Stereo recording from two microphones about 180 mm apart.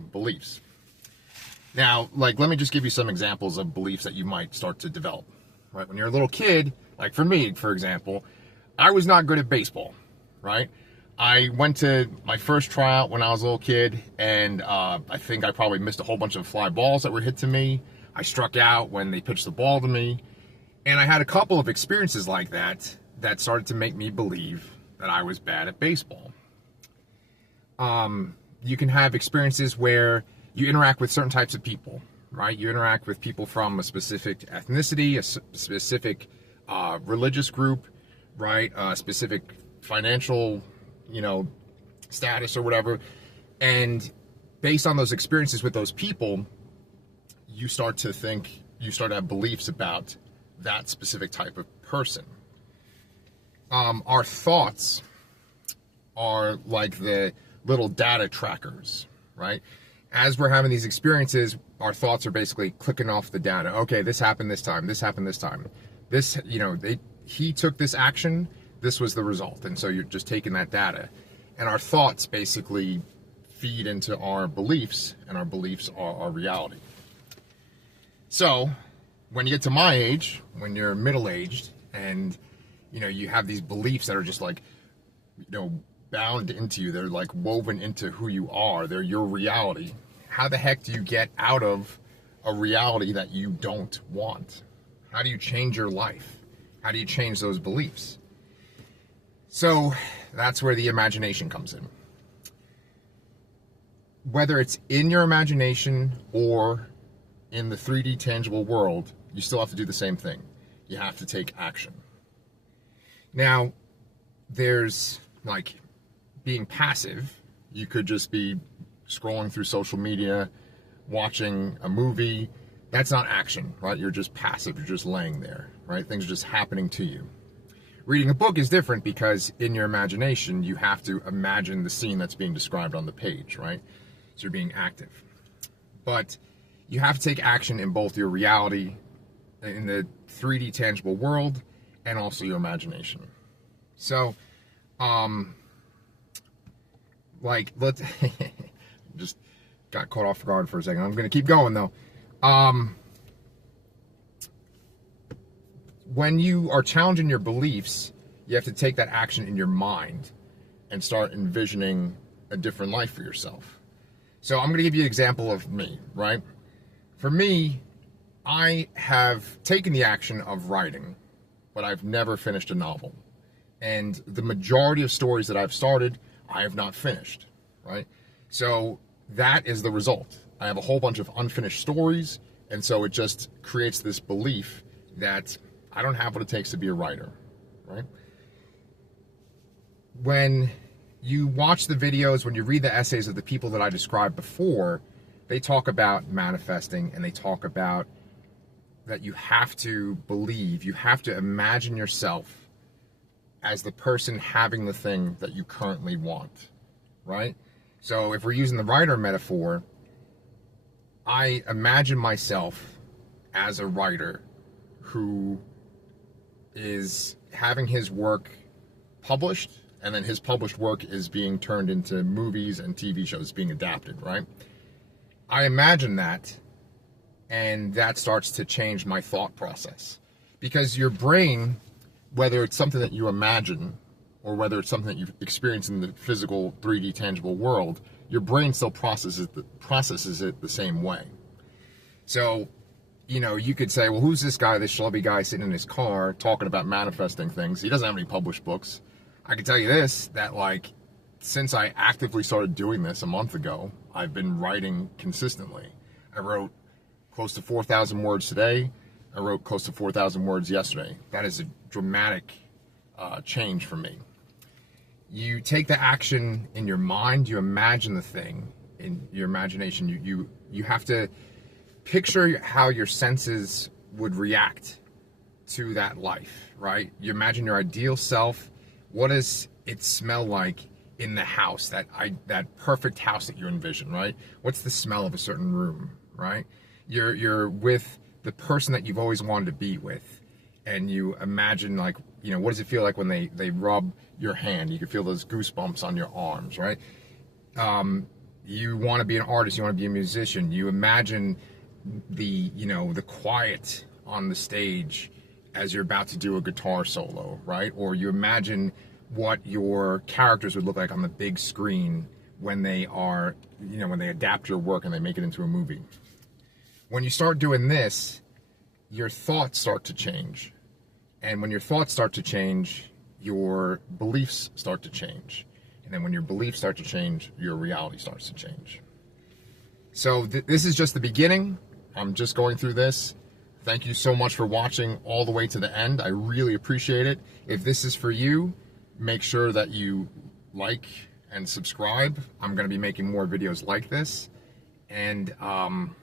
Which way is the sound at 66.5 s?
10° right (ahead or behind).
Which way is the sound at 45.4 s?
15° right (ahead or behind).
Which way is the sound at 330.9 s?
10° right (ahead or behind).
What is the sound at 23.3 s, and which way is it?
Speech, 15° right (ahead or behind).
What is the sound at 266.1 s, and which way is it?
Speech, 20° right (ahead or behind).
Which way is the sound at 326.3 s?
15° right (ahead or behind).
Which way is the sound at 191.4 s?
15° right (ahead or behind).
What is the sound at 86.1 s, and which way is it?
Speech, 10° right (ahead or behind).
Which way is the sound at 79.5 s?
10° right (ahead or behind).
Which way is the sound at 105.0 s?
15° right (ahead or behind).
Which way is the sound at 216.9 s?
15° right (ahead or behind).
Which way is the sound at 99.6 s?
15° right (ahead or behind).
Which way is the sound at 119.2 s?
10° right (ahead or behind).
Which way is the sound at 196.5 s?
15° right (ahead or behind).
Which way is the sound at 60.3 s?
15° right (ahead or behind).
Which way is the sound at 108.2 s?
15° right (ahead or behind).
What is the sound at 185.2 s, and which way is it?
Speech, 15° right (ahead or behind).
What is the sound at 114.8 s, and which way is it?
Speech, 15° right (ahead or behind).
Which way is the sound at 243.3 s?
15° right (ahead or behind).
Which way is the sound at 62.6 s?
15° right (ahead or behind).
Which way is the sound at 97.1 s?
15° right (ahead or behind).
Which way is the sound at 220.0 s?
10° right (ahead or behind).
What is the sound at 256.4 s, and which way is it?
Speech, 10° right (ahead or behind).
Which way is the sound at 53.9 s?
15° right (ahead or behind).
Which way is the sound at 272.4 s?
15° right (ahead or behind).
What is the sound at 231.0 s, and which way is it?
Speech, 25° right (ahead or behind).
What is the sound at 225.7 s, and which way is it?
Speech, 15° right (ahead or behind).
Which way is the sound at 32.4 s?
15° right (ahead or behind).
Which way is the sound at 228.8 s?
15° right (ahead or behind).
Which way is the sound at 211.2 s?
10° right (ahead or behind).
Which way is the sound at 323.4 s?
15° right (ahead or behind).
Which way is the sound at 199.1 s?
10° right (ahead or behind).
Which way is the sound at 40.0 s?
10° right (ahead or behind).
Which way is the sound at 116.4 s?
10° right (ahead or behind).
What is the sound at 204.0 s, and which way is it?
Speech, 15° right (ahead or behind).